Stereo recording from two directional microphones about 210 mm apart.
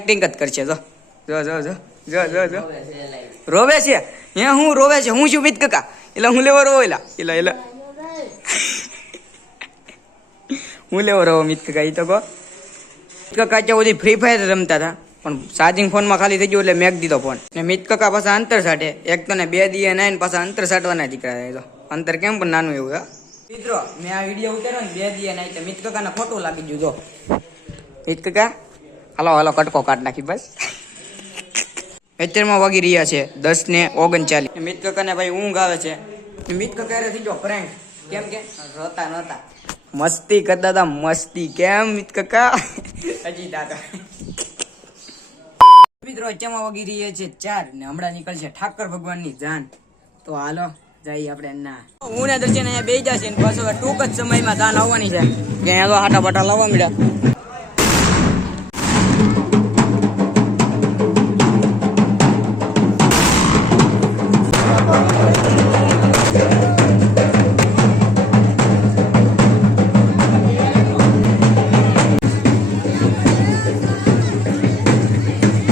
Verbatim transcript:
Acting જ કરશે. જો જો જો જો જો જો જો રોવે છે. હે હું રોવે છે? હું છું મિત કાકા? એટલે હું લેવો રોવો એલા એલા એલા હું લેવો રોવો મિત કાકા? એ તો કહો. કાકા ત્યાં બધી ફ્રી ફાયર રમતા હતા પણ ચાર્જિંગ ફોનમાં ખાલી થઈ ગયું એટલે મેક દીધો ફોન. ને મિત કાકા પાછા અંતર સાટે. એક તો ને બે દીએ નાઈને પાછા અંતર સાટવાના દીકરા. તો અંતર કેમ પણ નાનું એવું. હા મિત્રો મેં આ વિડીયો ઉતાર્યો ને બે દીએ નાઈ તો મિત કાકાને ખોટું લાગી ગયું. જો મિત કાકા હાલો હાલો કટકો કાઢ નાખી બસ. અત્યારમાં વાગી રહ્યા છે દસ ને ઓગણચાલીસ. મિત કાકાને ભાઈ ઊંઘ આવે છે. મિત કાકા થઈ ગયો ફ્રેન્ક. કેમ કે રોતા નહોતા, મસ્તી કરતા હતા. મસ્તી કેમ મિત કાકા? હજી દાદા મિત્રો અત્યારમાં વાગી રહ્યા છે ચાર ને હમણાં નીકળશે ઠાકર ભગવાનની જાન. તો હાલો જઈએ આપણે. ના હું ને દર્શન અહીંયા બેસી જશે ને બસ હવે ટૂંક જ સમયમાં જાન આવવાની છે. કે અહીંયા તો હાટા બાટા લાવવા મળ્યા.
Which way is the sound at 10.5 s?
5° right (ahead or behind).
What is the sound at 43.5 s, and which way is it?
A man's voice, centre (ahead or behind).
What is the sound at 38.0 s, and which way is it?
A man's voice, 5° right (ahead or behind).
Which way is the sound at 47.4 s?
10° right (ahead or behind).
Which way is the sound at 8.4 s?
Centre (ahead or behind).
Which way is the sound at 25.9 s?
5° right (ahead or behind).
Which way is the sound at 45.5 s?
Centre (ahead or behind).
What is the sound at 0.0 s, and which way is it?
A man's voice, centre (ahead or behind).